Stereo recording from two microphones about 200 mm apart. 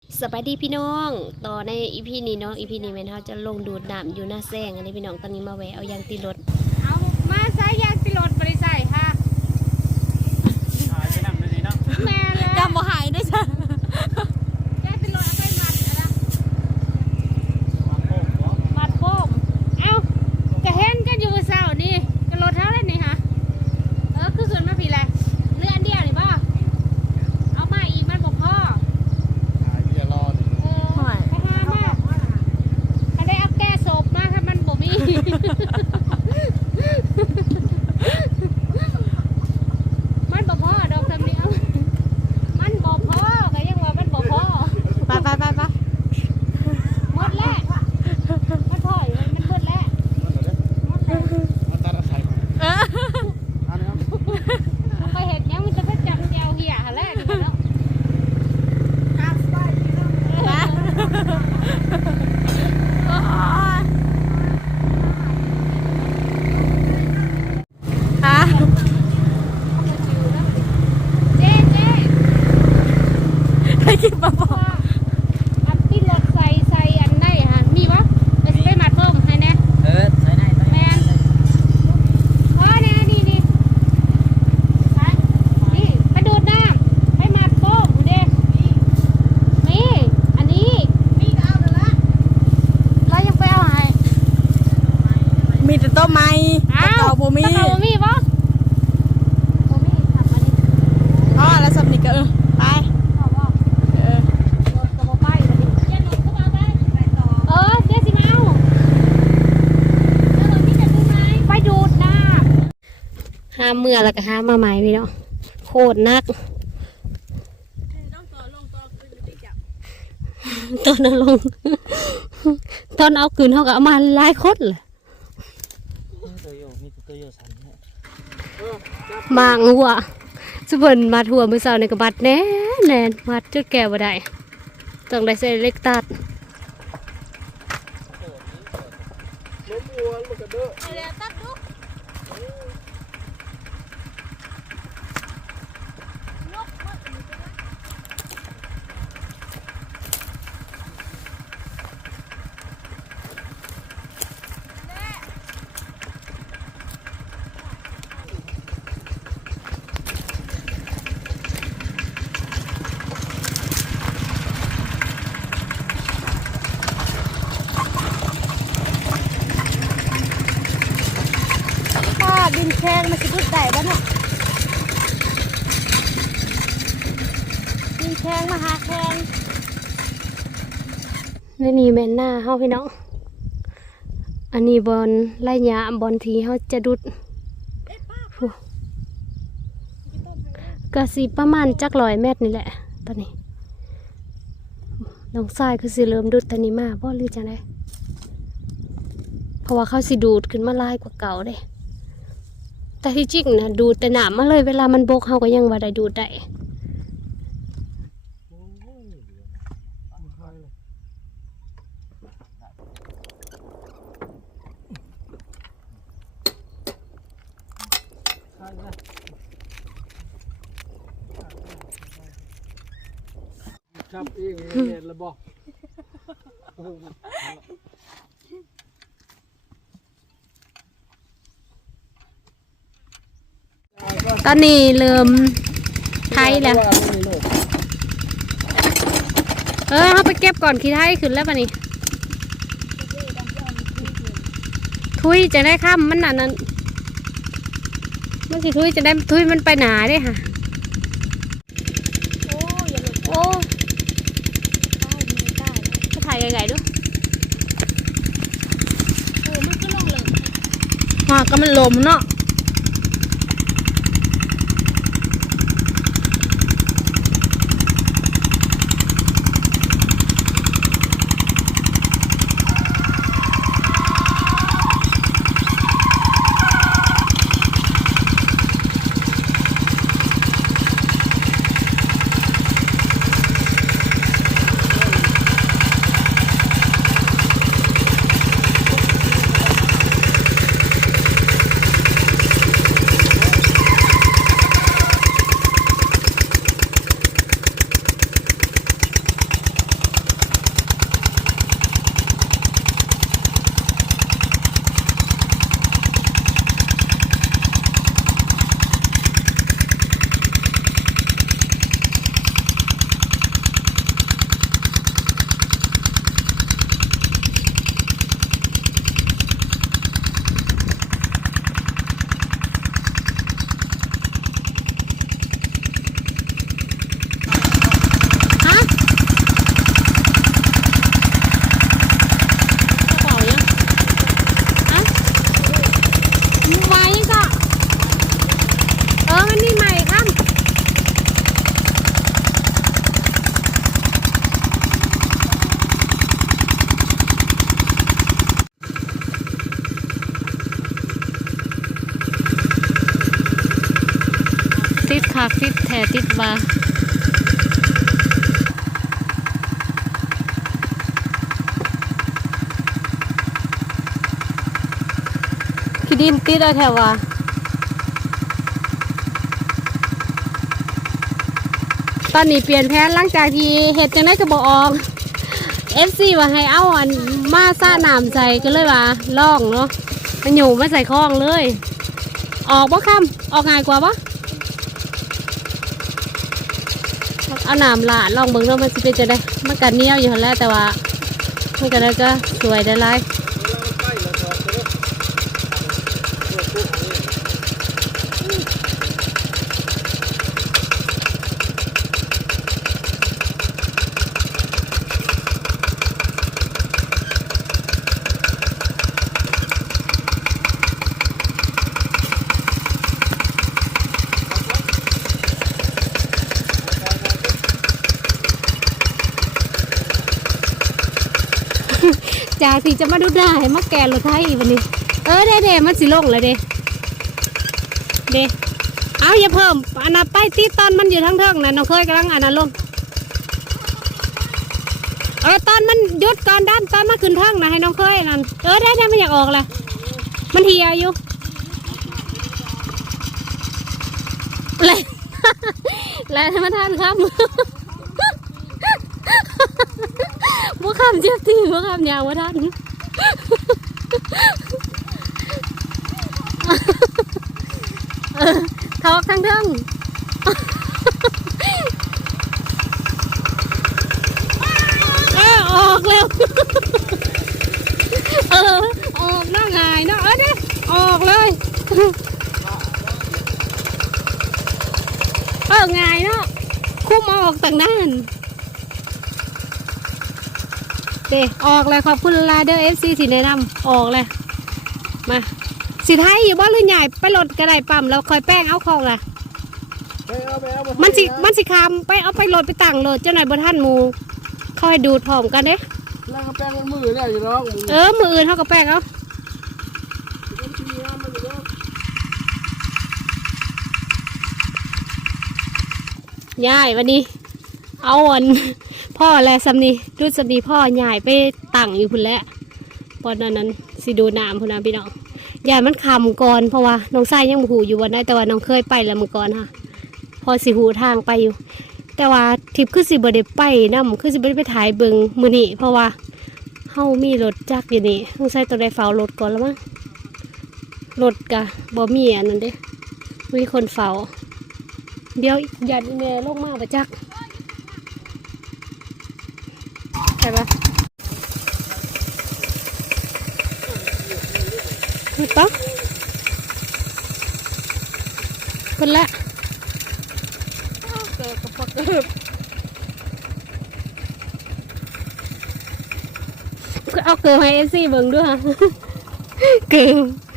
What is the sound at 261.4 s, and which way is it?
Speech, 15° left (ahead or behind).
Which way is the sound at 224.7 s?
5° right (ahead or behind).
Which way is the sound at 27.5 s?
60° left (ahead or behind).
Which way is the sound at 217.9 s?
15° left (ahead or behind).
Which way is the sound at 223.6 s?
10° right (ahead or behind).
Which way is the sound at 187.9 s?
40° right (ahead or behind).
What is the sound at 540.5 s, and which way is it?
Engine, 25° right (ahead or behind).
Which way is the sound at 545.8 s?
65° right (ahead or behind).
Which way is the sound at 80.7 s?
55° left (ahead or behind).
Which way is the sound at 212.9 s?
Centre (ahead or behind).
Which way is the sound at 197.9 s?
20° right (ahead or behind).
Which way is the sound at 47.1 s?
30° left (ahead or behind).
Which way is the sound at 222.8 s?
Centre (ahead or behind).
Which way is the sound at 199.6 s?
20° left (ahead or behind).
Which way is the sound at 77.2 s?
50° left (ahead or behind).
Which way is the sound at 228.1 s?
Centre (ahead or behind).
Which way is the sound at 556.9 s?
65° right (ahead or behind).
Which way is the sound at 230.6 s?
5° left (ahead or behind).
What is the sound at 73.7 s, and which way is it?
Vehicle, 10° left (ahead or behind).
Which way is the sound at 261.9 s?
Centre (ahead or behind).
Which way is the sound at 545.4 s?
40° right (ahead or behind).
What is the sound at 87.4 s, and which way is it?
Horse, 35° left (ahead or behind).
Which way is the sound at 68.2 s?
Centre (ahead or behind).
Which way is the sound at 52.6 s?
5° left (ahead or behind).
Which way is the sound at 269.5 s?
10° right (ahead or behind).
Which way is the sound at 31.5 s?
35° left (ahead or behind).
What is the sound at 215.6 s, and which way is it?
Vehicle, 10° left (ahead or behind).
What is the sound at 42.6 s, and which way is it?
Vehicle, 45° left (ahead or behind).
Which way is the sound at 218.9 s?
Centre (ahead or behind).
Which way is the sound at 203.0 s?
20° left (ahead or behind).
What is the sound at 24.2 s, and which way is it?
Vehicle, 60° left (ahead or behind).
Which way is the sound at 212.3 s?
10° left (ahead or behind).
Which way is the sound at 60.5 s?
5° right (ahead or behind).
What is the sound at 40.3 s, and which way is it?
Vehicle, 55° left (ahead or behind).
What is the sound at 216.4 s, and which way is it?
Tick-tock, 15° left (ahead or behind).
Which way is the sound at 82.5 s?
45° left (ahead or behind).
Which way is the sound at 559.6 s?
40° right (ahead or behind).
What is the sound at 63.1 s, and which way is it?
Vehicle, 5° left (ahead or behind).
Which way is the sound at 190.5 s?
10° left (ahead or behind).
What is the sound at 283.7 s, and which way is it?
Engine, 60° right (ahead or behind).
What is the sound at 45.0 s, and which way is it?
Vehicle, 20° left (ahead or behind).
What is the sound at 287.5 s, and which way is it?
Engine, 35° right (ahead or behind).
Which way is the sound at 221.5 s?
Centre (ahead or behind).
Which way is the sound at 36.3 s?
60° left (ahead or behind).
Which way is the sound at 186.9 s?
10° left (ahead or behind).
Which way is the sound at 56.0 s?
40° left (ahead or behind).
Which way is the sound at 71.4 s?
45° left (ahead or behind).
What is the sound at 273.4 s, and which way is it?
Engine knocking, 15° right (ahead or behind).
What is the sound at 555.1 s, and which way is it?
Engine, 60° right (ahead or behind).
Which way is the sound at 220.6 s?
Centre (ahead or behind).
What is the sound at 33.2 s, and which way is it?
Vehicle, 35° left (ahead or behind).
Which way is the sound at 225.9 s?
10° right (ahead or behind).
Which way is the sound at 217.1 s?
Centre (ahead or behind).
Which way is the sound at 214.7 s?
Centre (ahead or behind).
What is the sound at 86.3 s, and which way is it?
Vehicle, 40° left (ahead or behind).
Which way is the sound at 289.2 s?
40° right (ahead or behind).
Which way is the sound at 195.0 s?
15° left (ahead or behind).